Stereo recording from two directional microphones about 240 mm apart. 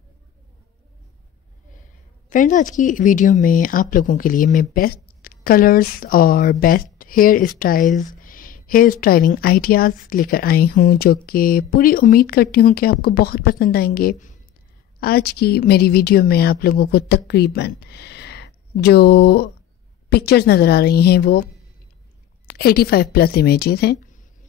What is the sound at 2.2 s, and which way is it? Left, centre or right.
A woman's voice, left.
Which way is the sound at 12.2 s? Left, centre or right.
Left.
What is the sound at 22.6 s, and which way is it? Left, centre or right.
A woman's voice, left.